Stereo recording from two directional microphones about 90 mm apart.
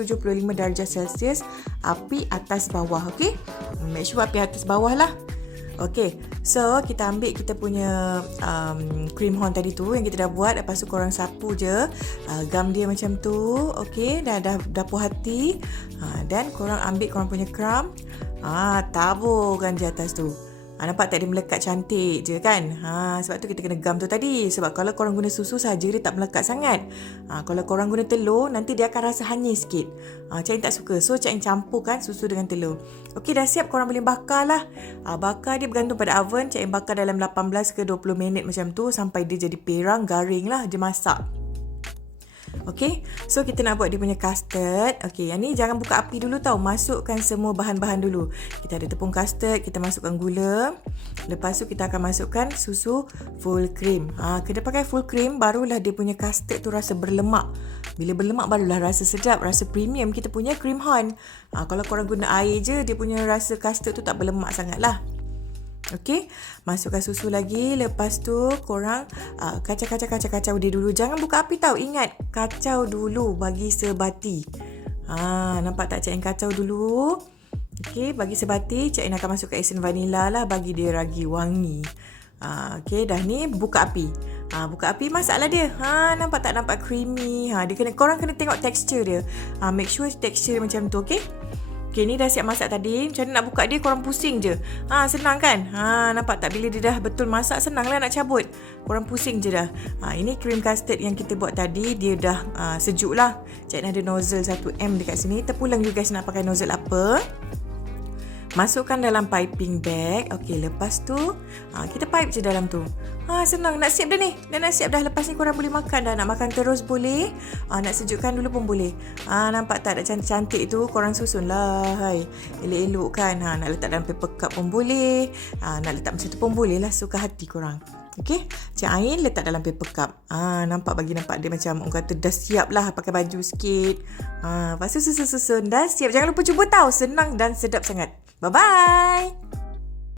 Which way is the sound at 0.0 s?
25° left (ahead or behind).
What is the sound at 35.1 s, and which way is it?
A woman's voice, 20° left (ahead or behind).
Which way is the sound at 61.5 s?
45° left (ahead or behind).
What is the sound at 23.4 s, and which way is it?
A woman's voice, 40° left (ahead or behind).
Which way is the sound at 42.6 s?
45° left (ahead or behind).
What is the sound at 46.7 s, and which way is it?
A woman's voice, 30° left (ahead or behind).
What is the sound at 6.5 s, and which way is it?
A woman's voice, 40° left (ahead or behind).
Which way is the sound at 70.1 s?
35° left (ahead or behind).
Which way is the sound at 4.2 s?
60° left (ahead or behind).